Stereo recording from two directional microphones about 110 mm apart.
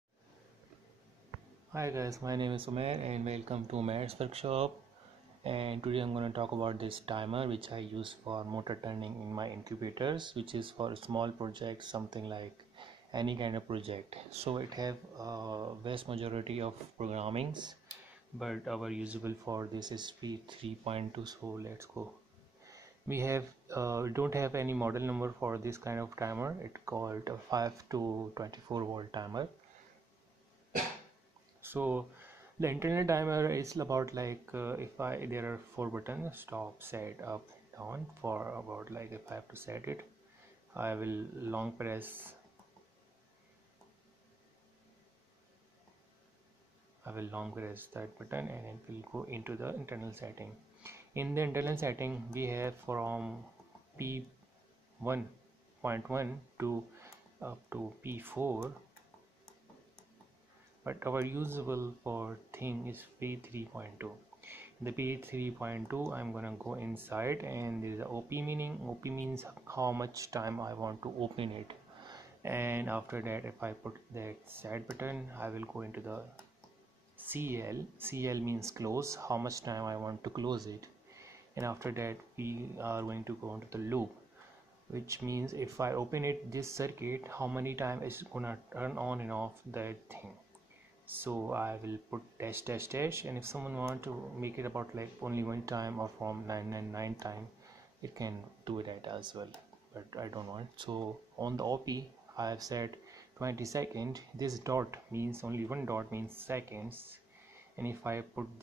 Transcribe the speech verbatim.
Hi guys, my name is Umair and welcome to Umair's Workshop. And today I'm going to talk about this timer which I use for motor turning in my incubators, which is for small projects, something like any kind of project. So it have a vast majority of programmings, but our usable for this is V three point two. So let's go. We have uh, we don't have any model number for this kind of timer. It's called a five to twenty-four volt timer. So the internet timer is about like uh, if I there are four buttons, stop, set, up, down. For about like if I have to set it, I will long press I will long press that button and it will go into the internal setting. In the internal setting we have from P one point one to up to P four, but our usable for thing is P three point two. In the P three point two I'm gonna go inside, and there is a O P, meaning O P means how much time I want to open it, and after that if I put that set button I will go into the C L. C L means close, how much time I want to close it, and after that we are going to go into the loop, which means if I open it, this circuit, how many time is gonna turn on and off that thing. So I will put dash dash dash, and if someone want to make it about like only one time or from nine nine nine time, it can do that as well, but I don't want. So on the O P I have said twenty second. This dot means only one dot means seconds, and if I put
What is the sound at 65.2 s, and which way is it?
Speech, 20° right (ahead or behind).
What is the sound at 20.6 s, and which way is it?
Speech, 65° right (ahead or behind).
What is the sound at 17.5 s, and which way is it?
Speech, 45° right (ahead or behind).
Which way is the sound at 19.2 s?
30° right (ahead or behind).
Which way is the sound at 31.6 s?
20° right (ahead or behind).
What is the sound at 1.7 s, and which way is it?
Speech, 25° right (ahead or behind).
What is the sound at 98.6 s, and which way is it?
Speech, 45° right (ahead or behind).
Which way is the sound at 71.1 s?
55° right (ahead or behind).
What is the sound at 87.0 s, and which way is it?
Speech, 25° right (ahead or behind).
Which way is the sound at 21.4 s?
25° right (ahead or behind).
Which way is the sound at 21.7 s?
25° right (ahead or behind).